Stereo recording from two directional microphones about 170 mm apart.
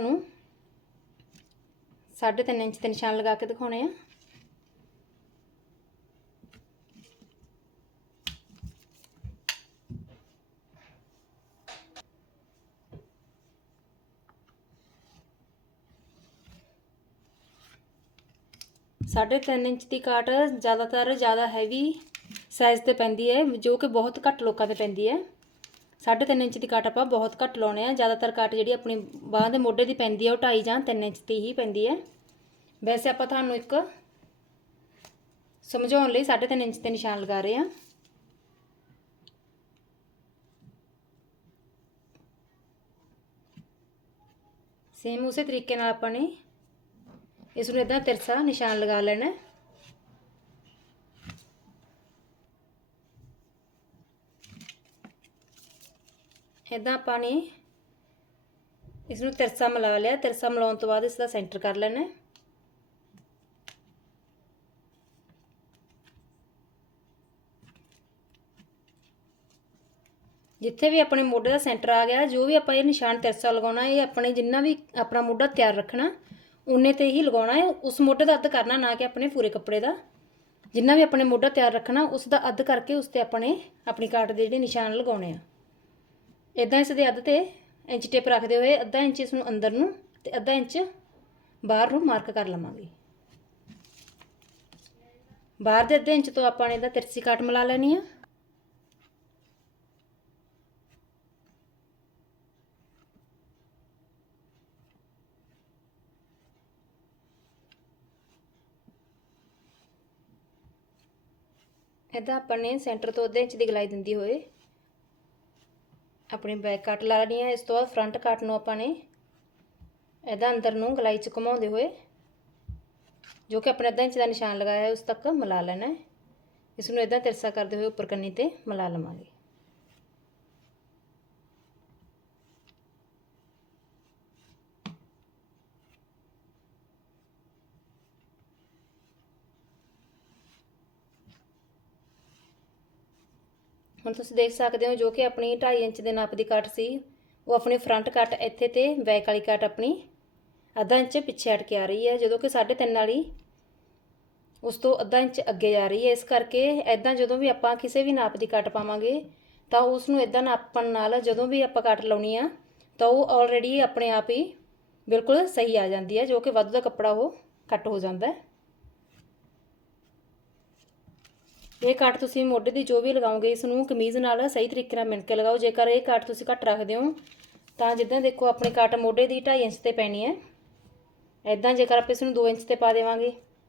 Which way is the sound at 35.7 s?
50° left (ahead or behind).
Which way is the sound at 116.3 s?
55° left (ahead or behind).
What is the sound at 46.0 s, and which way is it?
A woman's voice, 45° left (ahead or behind).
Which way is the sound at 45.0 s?
45° left (ahead or behind).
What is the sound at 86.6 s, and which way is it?
A woman's voice, 50° left (ahead or behind).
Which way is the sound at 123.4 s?
60° left (ahead or behind).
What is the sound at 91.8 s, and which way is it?
A woman's voice, 50° left (ahead or behind).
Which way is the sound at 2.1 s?
45° left (ahead or behind).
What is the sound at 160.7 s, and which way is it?
A woman's voice, 50° left (ahead or behind).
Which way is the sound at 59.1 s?
45° left (ahead or behind).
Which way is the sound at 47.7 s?
50° left (ahead or behind).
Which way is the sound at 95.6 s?
45° left (ahead or behind).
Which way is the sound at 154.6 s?
50° left (ahead or behind).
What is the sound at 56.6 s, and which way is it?
A woman's voice, 45° left (ahead or behind).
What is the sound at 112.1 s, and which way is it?
A woman's voice, 55° left (ahead or behind).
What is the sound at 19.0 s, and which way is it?
A woman's voice, 35° left (ahead or behind).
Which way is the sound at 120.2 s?
55° left (ahead or behind).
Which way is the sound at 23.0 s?
40° left (ahead or behind).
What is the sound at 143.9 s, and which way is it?
A woman's voice, 50° left (ahead or behind).